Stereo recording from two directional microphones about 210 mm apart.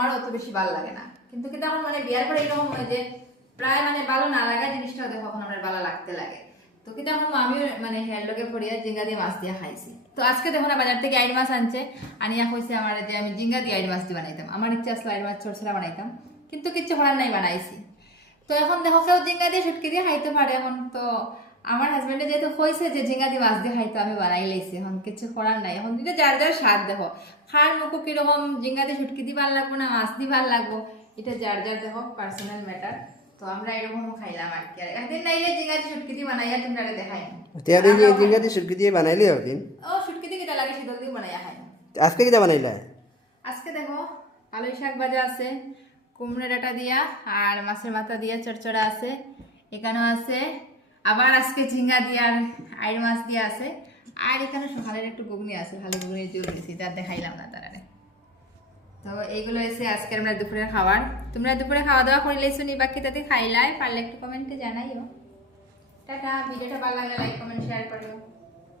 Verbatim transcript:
আমার অত বেশি ভালো লাগে না, কিন্তু কিন্তু আমার মানে বিয়ার পরে এরকম হয় যে প্রায় মানে ভালো না লাগা জিনিসটা ওদের কখন আমার ভালো লাগতে লাগে। তো কিন্তু এখন আমিও মানে হেয়ার লোকে ফরিয়া জিঙ্গা দিয়ে মাছ দিয়ে খাইছি। তো আজকে দেখো না বাজার থেকে আইড মাছ আনছে, আনিয়া কইছে আমার যে আমি জিঙ্গা দিয়ে আইড মাছ দিয়ে বানাইতাম। আমার ইচ্ছা আসলো আইড মাছ চরচরা বানাইতাম, কিন্তু কিছু করার নাই বানাইছি। তো এখন দেখো কেউ জিঙ্গা দিয়ে শুটকি দিয়ে খাইতে পারে। এখন তো আমার হাজবেন্ডে যেহেতু কইছে যে জিঙ্গা দিয়ে মাছ দিয়ে খাইতো, আমি বানাই লাইছি। এখন কিছু করার নাই, এখন যদি যার যার স্বাদ দেখো খার মুখো কিরকম জিঙ্গা দিয়ে শুটকি দিয়ে ভালো লাগবো না মাছ দিয়ে ভালো লাগবো, এটা যার যার দেখো পার্সোনাল ম্যাটার। তো আমরা এরকম খাইলাম আর কি। একদিন নাইলে জিঙ্গা দিয়ে শুটকি দিয়ে বানাইয়া তোমরা দেখাই তেয়াদি জিঙ্গা দিয়ে শুটকি দিয়ে বানাইলি একদিন। ও শুটকি দিয়ে কিটা লাগে শীতল দিয়ে বানাইয়া খাই। আজকে কিটা বানাইলা? আজকে দেখো আলু শাক ভাজা আছে, কুমড়ো ডাটা দিয়া আর মাছের মাথা দিয়া চড়চড়া আছে, এখানেও আছে আবার আজকে ঝিঙ্গা দিয়া আর আইড় মাছ দিয়া আছে, আর এখানে সকালের একটু ঘুগনি আছে, ভালো ঘুগনি জল দিয়েছি, তার দেখাইলাম না তারা। তো এইগুলো এসে আজকে আমরা দুপুরের খাবার। তোমরা দুপুরে খাওয়া দাওয়া করে লাইছো নি? বাকি তাতে খাইলাই পারলে একটু কমেন্টে জানাইও। টাটা। ভিডিওটা ভালো লাগলে লাইক কমেন্ট শেয়ার করো।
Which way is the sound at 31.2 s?
25° left (ahead or behind).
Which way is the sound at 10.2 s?
50° left (ahead or behind).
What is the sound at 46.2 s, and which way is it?
A woman's voice, 50° left (ahead or behind).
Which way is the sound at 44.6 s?
50° left (ahead or behind).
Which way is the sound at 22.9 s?
45° left (ahead or behind).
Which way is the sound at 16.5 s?
50° left (ahead or behind).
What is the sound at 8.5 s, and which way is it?
A woman's voice, 40° left (ahead or behind).